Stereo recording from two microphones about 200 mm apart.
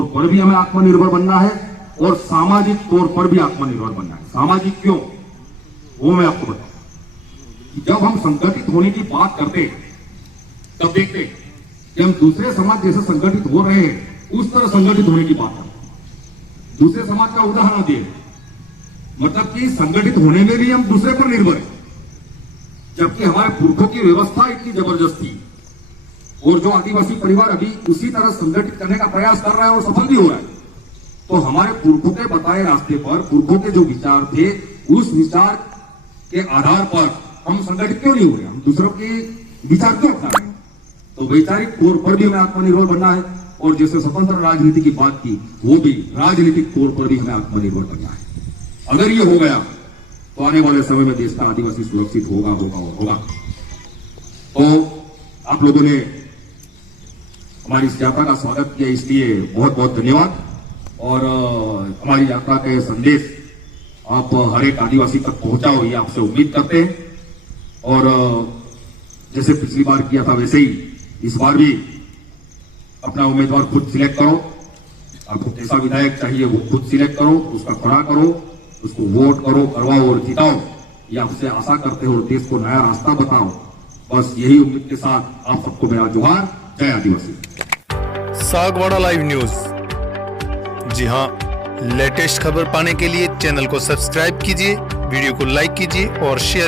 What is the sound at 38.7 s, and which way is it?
A man's voice, 50° left (ahead or behind).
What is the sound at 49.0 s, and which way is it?
A man's voice, 55° left (ahead or behind).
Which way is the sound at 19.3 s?
45° left (ahead or behind).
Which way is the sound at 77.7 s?
55° left (ahead or behind).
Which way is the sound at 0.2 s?
15° left (ahead or behind).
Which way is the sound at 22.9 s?
55° left (ahead or behind).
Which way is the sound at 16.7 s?
30° left (ahead or behind).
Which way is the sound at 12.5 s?
30° left (ahead or behind).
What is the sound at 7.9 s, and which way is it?
A man's voice, 25° left (ahead or behind).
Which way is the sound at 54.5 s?
50° left (ahead or behind).